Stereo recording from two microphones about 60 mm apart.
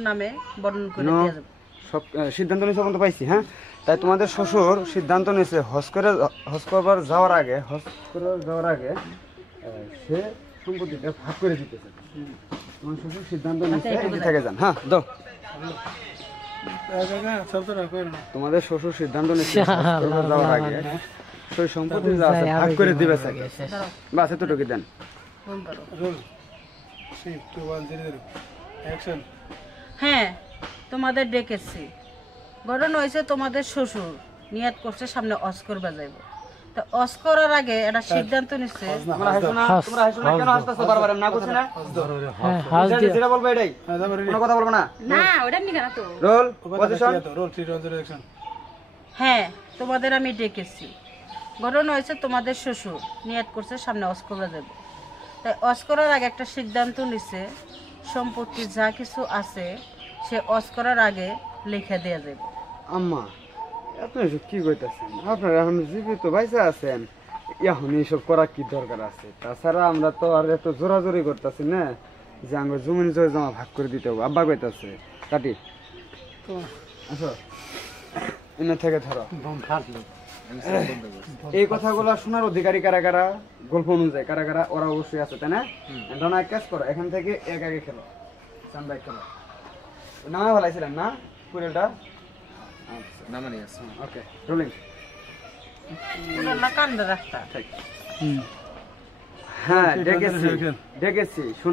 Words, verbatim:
নামে বর্ণন করে দেয়া যাবে সব সিদ্ধান্ত নিতে পর্যন্ত পাইছি। হ্যাঁ, তাই তোমাদের শ্বশুর সিদ্ধান্ত নিয়েছে হজ করে হজ করবার যাওয়ার আগে হজ করে যাওয়ার আগে সে সম্পত্তিটা ভাগ করে দিতেছে। তোমার শ্বশুর সিদ্ধান্ত নিয়েছে এই থেকে যান। হ্যাঁ দাও, তোমাদের শ্বশুর সিদ্ধান্ত নিয়েছে যাওয়ার আগে সেই সম্পত্তি যা আছে ভাগ করে দিবে থাকে। বাস এতটুকু দেন। হ্যাঁ, তোমাদের ডেকেছি। ঘটনা হয়েছে তোমাদের শ্বশুর নিয়ত করছে সামনে হজ করবে যাইব। তা হজ করার আগে একটা সিদ্ধান্ত নিচ্ছে। তোমরা হাসো না, তোমরা হাসো না, কেন হাসতেছো বারবার? না করছ না? হ্যাঁ, যেটা বলবো এটাই, কোনো কথা বলবো না। না, ওটা নি কেন তো? Role position, roll three direction. হ্যাঁ, তোমাদের আমি ডেকেছি। ঘটনা হয়েছে তোমাদের শ্বশুর নিয়ত করছে সামনে হজ করবে যাইব। তাই হজ করার আগে একটা সিদ্ধান্ত নিচ্ছে সম্পত্তি যা কিছু আছে সে হজ করার আগে লিখে দেয়া যাবে। আম্মা, আপনি কি কইতাছেন? আপনারা এখন জীবিত বাইসা আছেন, এখন এইসব করা কি দরকার আছে? তাছাড়া আমরা তো আর এত জোরাজোরি করতেছি না যে আমরা জমি জয় জমা ভাগ করে দিতে হবে। আব্বা কইতাছে কাটি আসো এনে থেকে ধরো। এই কথাগুলো শোনার অধিকারী কারা কারা? গল্প অনুযায়ী কারা কারা? ওরা অবশ্যই আছে, তাই না? ধরো এক কাজ করো, এখান থেকে এক আগে খেলো, সানবাই খেলো। নামে ভালাইছিলেন না পুরেলটা? আচ্ছা, নামে নিয়ে আসো। ওকে, রোলিং। ওটা না কান্দা রাখতা। ঠিক। হুম, হ্যাঁ, ডেকেছি ডেকেছি।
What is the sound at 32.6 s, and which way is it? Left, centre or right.
Speech, centre.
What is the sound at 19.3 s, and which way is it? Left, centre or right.
Speech, centre.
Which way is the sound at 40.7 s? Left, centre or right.
Centre.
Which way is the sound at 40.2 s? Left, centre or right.
Right.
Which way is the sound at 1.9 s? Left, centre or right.
Left.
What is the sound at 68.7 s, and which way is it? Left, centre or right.
Speech, centre.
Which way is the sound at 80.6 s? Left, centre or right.
Left.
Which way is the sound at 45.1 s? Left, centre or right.
Right.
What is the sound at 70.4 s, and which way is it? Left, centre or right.
Speech, centre.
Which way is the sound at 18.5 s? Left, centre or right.
Left.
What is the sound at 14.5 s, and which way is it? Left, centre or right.
A man's voice, centre.